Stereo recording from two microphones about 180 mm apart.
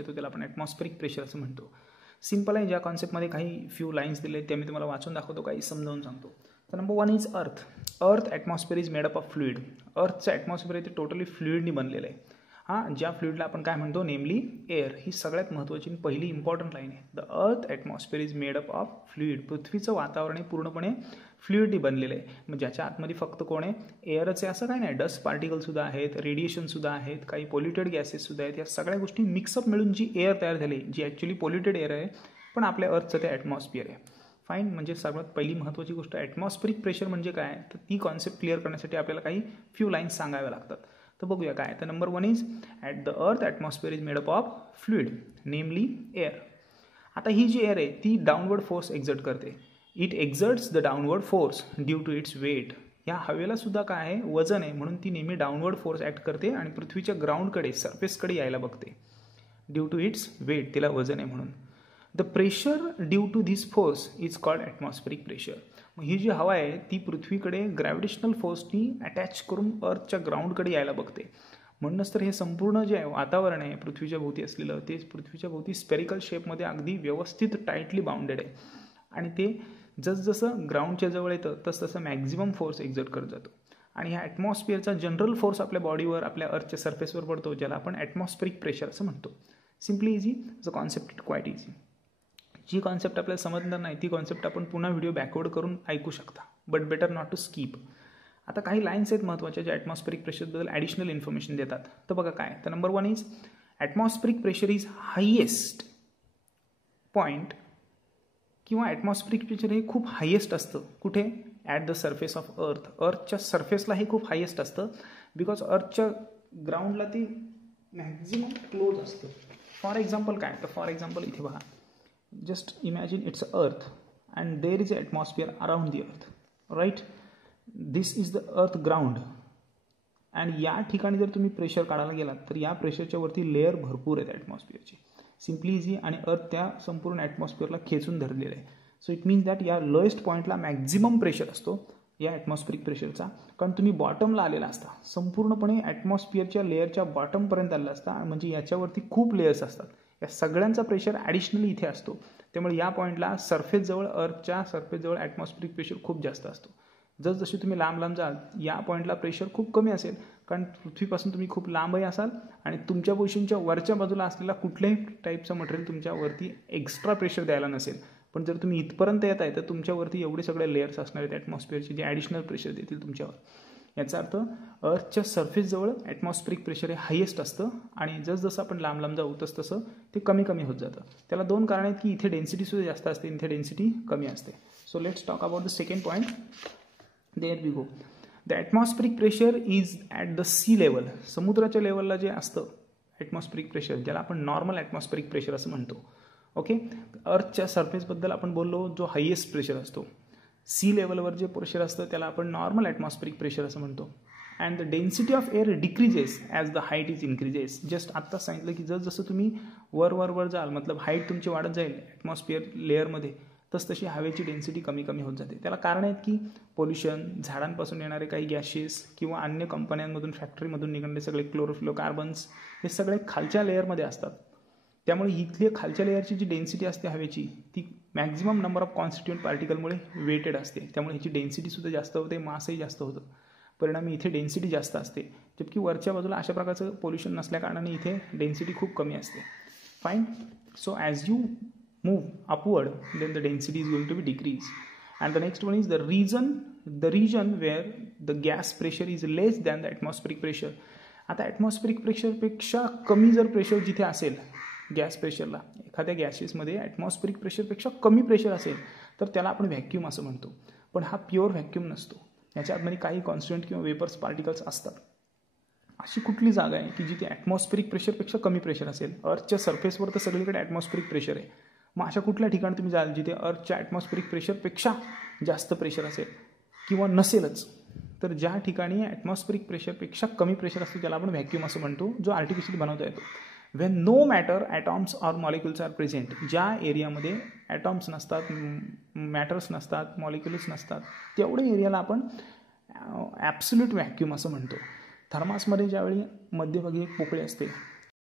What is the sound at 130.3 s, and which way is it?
A man's voice, 25° right (ahead or behind).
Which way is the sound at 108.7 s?
5° right (ahead or behind).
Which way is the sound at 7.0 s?
10° right (ahead or behind).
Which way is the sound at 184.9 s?
30° right (ahead or behind).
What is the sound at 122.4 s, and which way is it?
Speech, 30° right (ahead or behind).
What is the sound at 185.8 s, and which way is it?
Speech, 20° right (ahead or behind).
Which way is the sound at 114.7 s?
Centre (ahead or behind).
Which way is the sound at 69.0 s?
5° right (ahead or behind).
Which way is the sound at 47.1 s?
5° right (ahead or behind).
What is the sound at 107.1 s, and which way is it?
Speech, centre (ahead or behind).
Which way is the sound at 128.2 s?
25° right (ahead or behind).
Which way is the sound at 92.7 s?
5° right (ahead or behind).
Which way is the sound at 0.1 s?
Centre (ahead or behind).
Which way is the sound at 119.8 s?
Centre (ahead or behind).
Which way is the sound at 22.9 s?
5° right (ahead or behind).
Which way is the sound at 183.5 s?
15° right (ahead or behind).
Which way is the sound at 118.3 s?
45° right (ahead or behind).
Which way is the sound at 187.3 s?
20° right (ahead or behind).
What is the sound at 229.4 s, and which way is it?
Speech, 15° right (ahead or behind).